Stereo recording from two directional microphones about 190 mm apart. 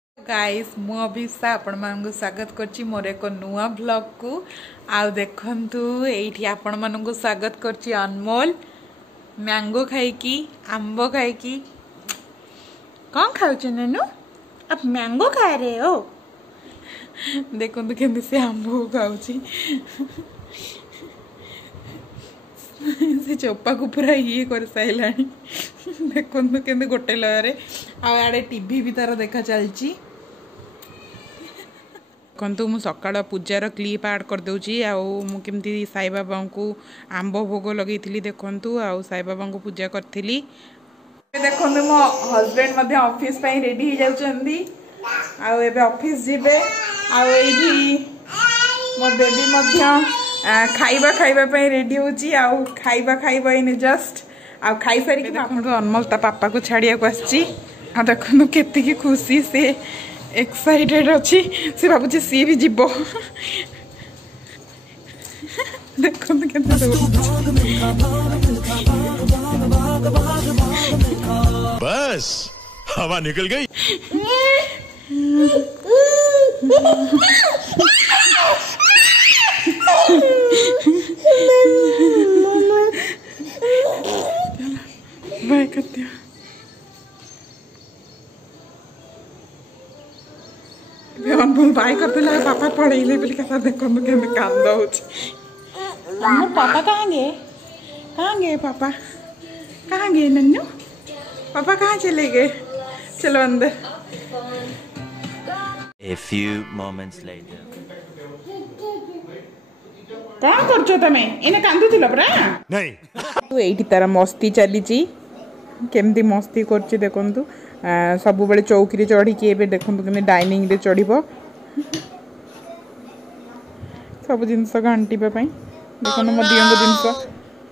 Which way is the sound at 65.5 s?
5° left (ahead or behind).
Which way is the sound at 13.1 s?
Centre (ahead or behind).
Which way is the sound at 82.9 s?
10° right (ahead or behind).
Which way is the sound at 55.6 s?
10° right (ahead or behind).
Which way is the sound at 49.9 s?
Centre (ahead or behind).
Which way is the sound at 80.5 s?
25° right (ahead or behind).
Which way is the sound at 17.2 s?
Centre (ahead or behind).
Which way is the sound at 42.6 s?
5° left (ahead or behind).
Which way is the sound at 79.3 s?
30° right (ahead or behind).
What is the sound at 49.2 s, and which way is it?
Speech, 20° left (ahead or behind).